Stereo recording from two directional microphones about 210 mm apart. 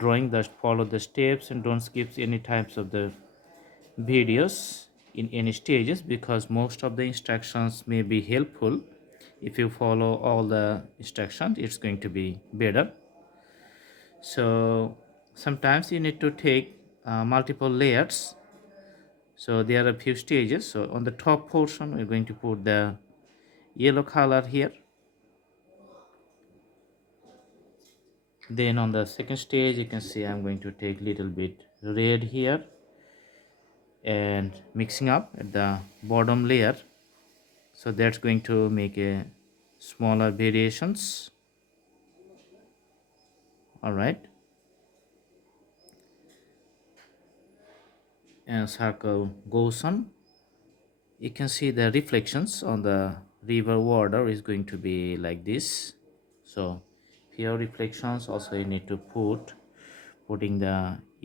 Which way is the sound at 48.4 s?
60° left (ahead or behind).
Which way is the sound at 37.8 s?
50° left (ahead or behind).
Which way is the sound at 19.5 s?
55° left (ahead or behind).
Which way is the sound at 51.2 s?
45° left (ahead or behind).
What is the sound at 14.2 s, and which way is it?
Speech, 55° left (ahead or behind).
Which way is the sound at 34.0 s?
30° left (ahead or behind).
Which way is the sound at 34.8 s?
45° left (ahead or behind).